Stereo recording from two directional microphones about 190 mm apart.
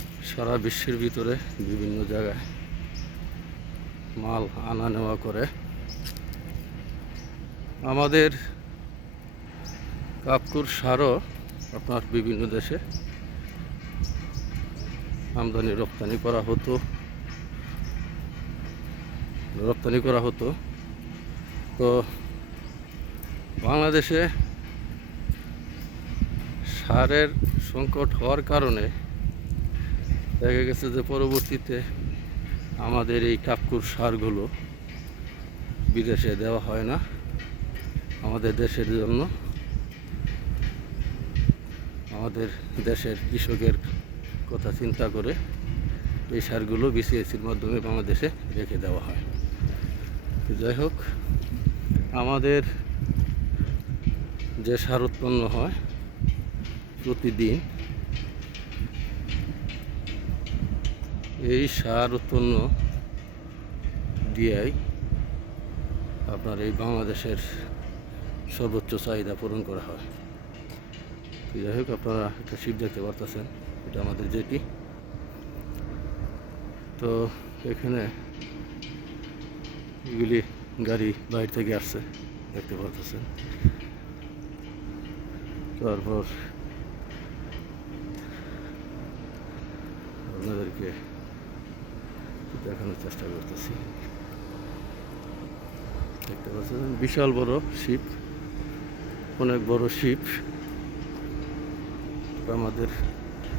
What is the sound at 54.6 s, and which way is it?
Speech, 10° right (ahead or behind).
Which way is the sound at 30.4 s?
5° right (ahead or behind).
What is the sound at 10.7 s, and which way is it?
Speech, 5° right (ahead or behind).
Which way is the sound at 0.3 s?
5° right (ahead or behind).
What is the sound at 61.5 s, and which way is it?
Speech, 5° right (ahead or behind).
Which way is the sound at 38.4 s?
5° right (ahead or behind).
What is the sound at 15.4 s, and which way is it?
Speech, 5° right (ahead or behind).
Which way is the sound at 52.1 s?
15° right (ahead or behind).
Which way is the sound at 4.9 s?
20° left (ahead or behind).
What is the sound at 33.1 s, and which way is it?
Speech, 5° right (ahead or behind).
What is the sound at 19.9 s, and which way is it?
Speech, 5° right (ahead or behind).